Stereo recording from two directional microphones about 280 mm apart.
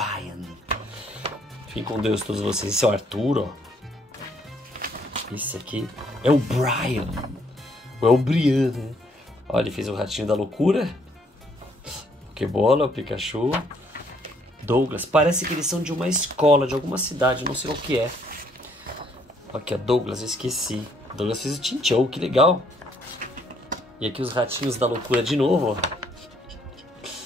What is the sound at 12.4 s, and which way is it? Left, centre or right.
Speech, centre.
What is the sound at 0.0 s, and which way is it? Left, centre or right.
Music, centre.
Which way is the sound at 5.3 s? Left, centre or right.
Centre.